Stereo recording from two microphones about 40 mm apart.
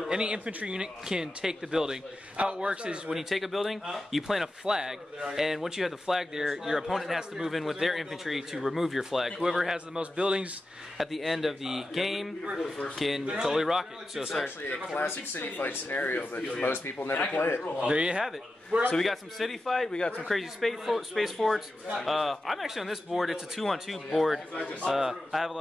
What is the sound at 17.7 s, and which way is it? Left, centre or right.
A man's voice, right.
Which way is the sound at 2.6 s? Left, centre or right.
Right.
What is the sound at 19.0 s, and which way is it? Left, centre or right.
Speech, centre.